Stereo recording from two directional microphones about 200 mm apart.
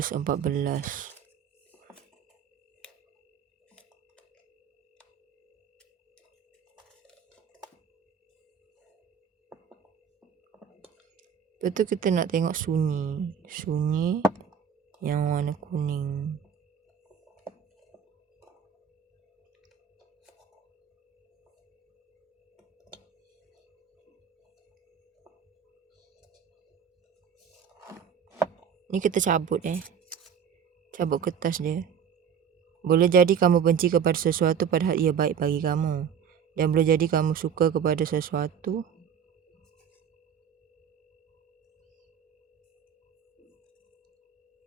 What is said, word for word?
empat belas. Lepas tu kita nak tengok sunyi. Sunyi yang warna kuning. Ni kita cabut eh. Cabut kertas dia. Boleh jadi kamu benci kepada sesuatu padahal ia baik bagi kamu. Dan boleh jadi kamu suka kepada sesuatu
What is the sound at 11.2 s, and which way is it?
Speech, 40° right (ahead or behind).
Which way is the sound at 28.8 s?
40° right (ahead or behind).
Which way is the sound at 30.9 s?
45° right (ahead or behind).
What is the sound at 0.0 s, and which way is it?
Speech, 45° right (ahead or behind).